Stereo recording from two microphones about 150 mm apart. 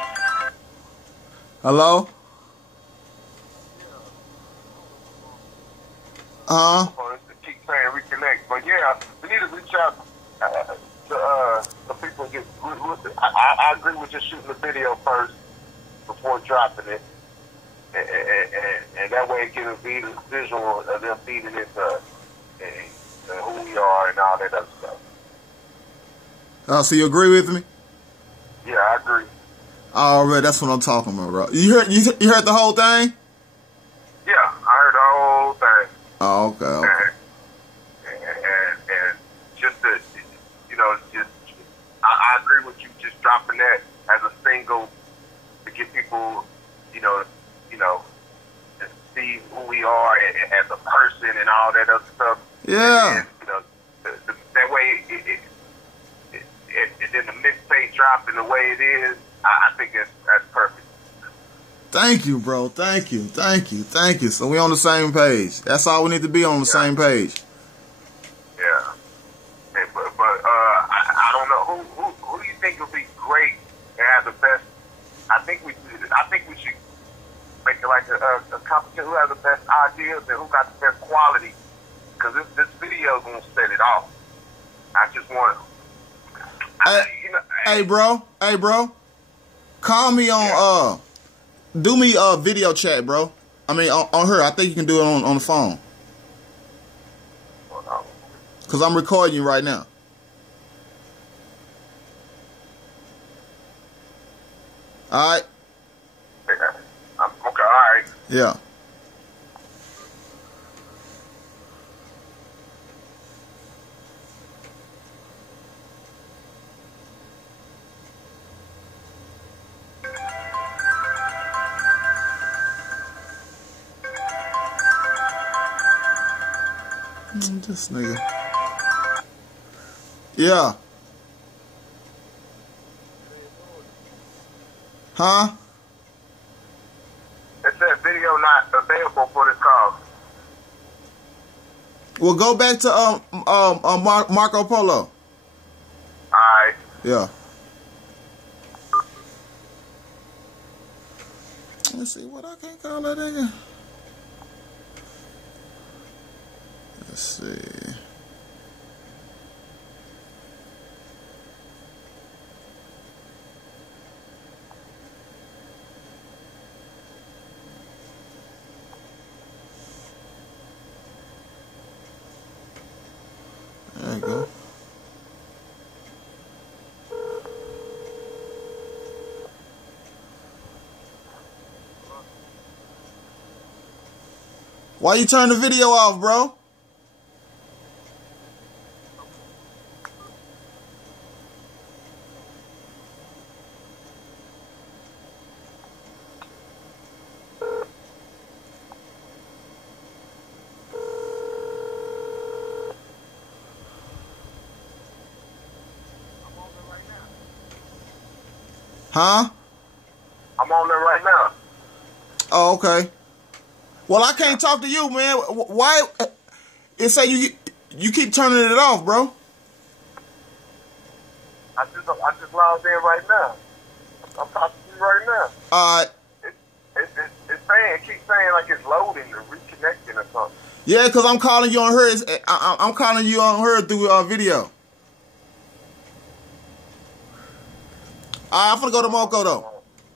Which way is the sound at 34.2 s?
5° left (ahead or behind).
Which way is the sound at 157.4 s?
25° left (ahead or behind).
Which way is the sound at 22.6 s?
5° left (ahead or behind).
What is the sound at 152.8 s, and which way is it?
Speech, 25° left (ahead or behind).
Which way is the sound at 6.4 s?
20° left (ahead or behind).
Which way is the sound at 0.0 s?
5° right (ahead or behind).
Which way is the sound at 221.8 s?
Centre (ahead or behind).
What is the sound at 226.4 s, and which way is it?
Quack, 5° left (ahead or behind).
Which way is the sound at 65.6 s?
10° left (ahead or behind).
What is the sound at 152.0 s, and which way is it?
Speech, 25° left (ahead or behind).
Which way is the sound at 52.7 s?
10° left (ahead or behind).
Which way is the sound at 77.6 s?
Centre (ahead or behind).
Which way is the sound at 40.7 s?
Centre (ahead or behind).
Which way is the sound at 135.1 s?
20° left (ahead or behind).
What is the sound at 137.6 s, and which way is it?
Telephone, 10° left (ahead or behind).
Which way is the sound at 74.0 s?
Centre (ahead or behind).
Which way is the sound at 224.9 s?
Centre (ahead or behind).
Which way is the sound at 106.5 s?
5° left (ahead or behind).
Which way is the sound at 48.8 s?
5° left (ahead or behind).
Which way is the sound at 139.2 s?
5° left (ahead or behind).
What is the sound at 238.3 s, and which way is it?
A man's voice, 25° left (ahead or behind).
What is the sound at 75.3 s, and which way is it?
Telephone, centre (ahead or behind).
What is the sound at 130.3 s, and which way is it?
Speech, 20° left (ahead or behind).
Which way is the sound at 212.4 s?
20° left (ahead or behind).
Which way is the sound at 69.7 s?
Centre (ahead or behind).